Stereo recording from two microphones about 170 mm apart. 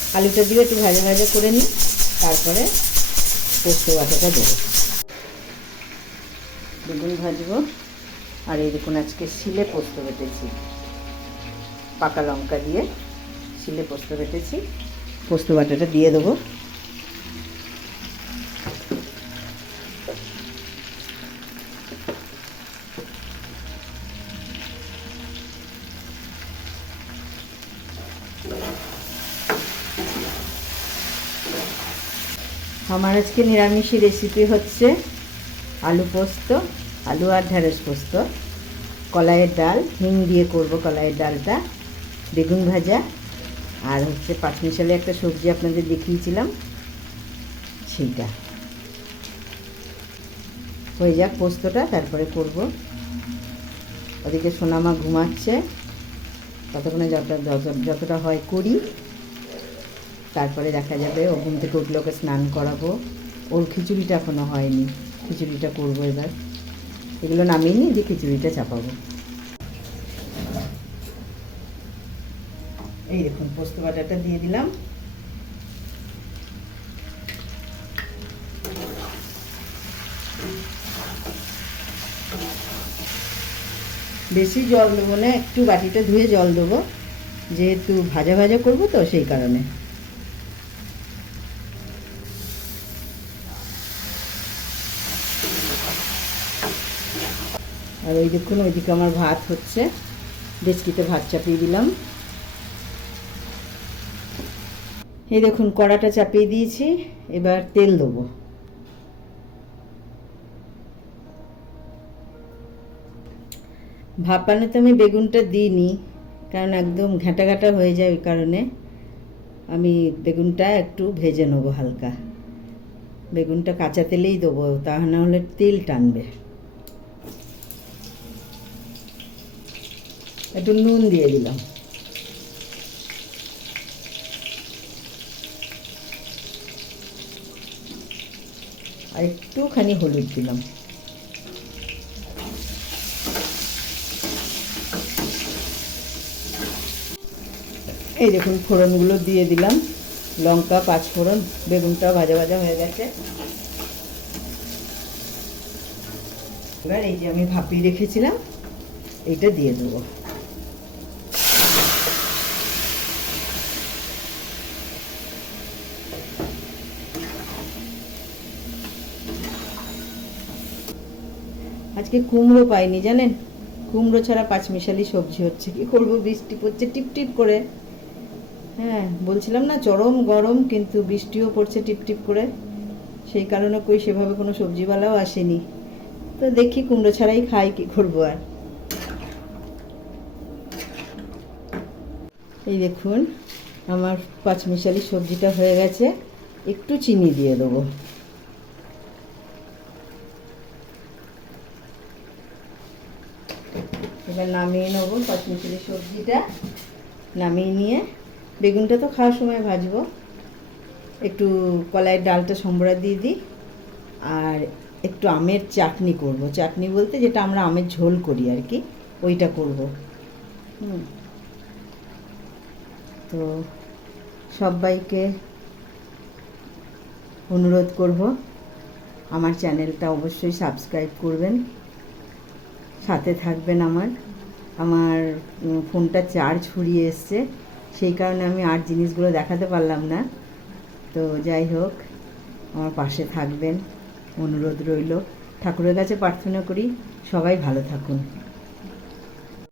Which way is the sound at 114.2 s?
50° left (ahead or behind).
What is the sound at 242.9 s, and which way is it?
Speech, 15° left (ahead or behind).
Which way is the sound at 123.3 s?
50° left (ahead or behind).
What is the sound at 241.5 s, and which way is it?
Speech, 15° left (ahead or behind).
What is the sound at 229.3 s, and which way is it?
Speech, 20° left (ahead or behind).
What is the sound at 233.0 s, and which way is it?
Speech, 15° left (ahead or behind).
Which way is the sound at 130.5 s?
70° left (ahead or behind).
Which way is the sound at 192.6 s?
30° left (ahead or behind).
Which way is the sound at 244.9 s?
15° left (ahead or behind).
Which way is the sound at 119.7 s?
50° left (ahead or behind).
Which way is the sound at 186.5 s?
40° left (ahead or behind).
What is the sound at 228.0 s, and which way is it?
Speech, 15° left (ahead or behind).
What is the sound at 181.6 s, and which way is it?
A woman's voice, 35° left (ahead or behind).